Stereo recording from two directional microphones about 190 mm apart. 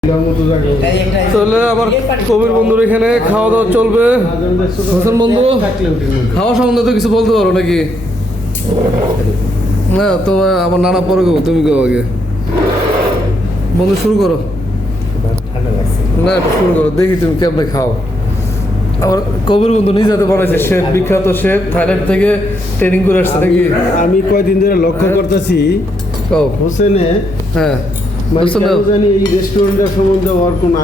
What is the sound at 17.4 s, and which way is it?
A man's voice, 20° left (ahead or behind).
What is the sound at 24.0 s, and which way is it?
A man's voice, 50° left (ahead or behind).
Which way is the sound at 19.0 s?
20° left (ahead or behind).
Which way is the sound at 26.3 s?
5° left (ahead or behind).